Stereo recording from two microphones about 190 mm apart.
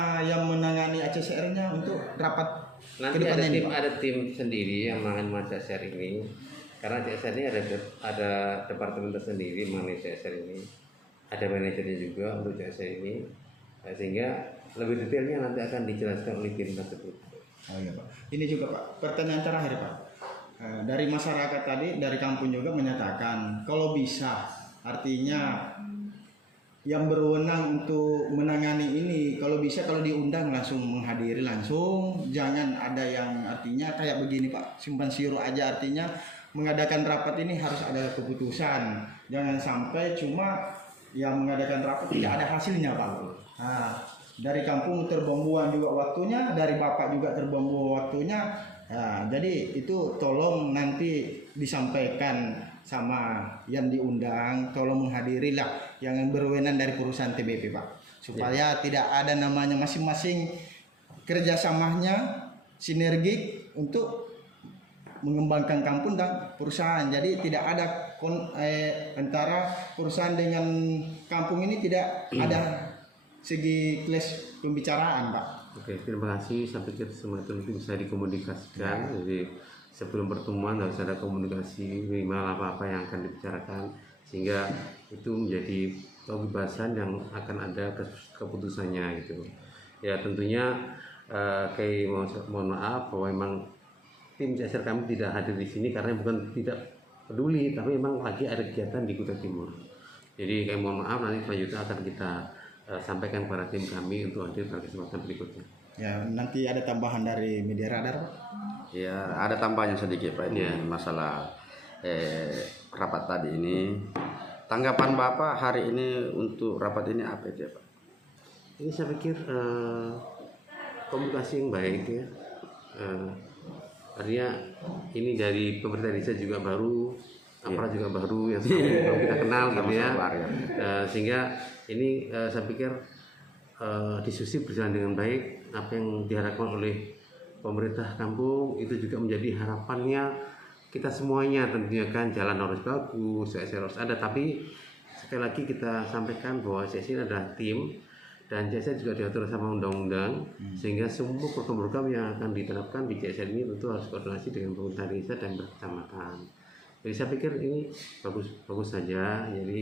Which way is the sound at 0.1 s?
60° right (ahead or behind).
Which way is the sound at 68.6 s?
55° right (ahead or behind).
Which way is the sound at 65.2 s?
50° right (ahead or behind).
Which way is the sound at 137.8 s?
5° left (ahead or behind).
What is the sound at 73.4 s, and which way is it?
Speech, 50° right (ahead or behind).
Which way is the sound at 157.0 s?
5° left (ahead or behind).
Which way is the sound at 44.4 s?
60° right (ahead or behind).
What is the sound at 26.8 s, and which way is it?
A man's voice, 55° right (ahead or behind).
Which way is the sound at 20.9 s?
50° right (ahead or behind).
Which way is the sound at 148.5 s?
Centre (ahead or behind).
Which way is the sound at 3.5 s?
5° left (ahead or behind).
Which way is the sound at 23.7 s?
55° right (ahead or behind).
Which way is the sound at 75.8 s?
Centre (ahead or behind).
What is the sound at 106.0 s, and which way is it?
A man's voice, 45° right (ahead or behind).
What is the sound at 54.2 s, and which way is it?
Speech, 55° right (ahead or behind).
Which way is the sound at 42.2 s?
55° right (ahead or behind).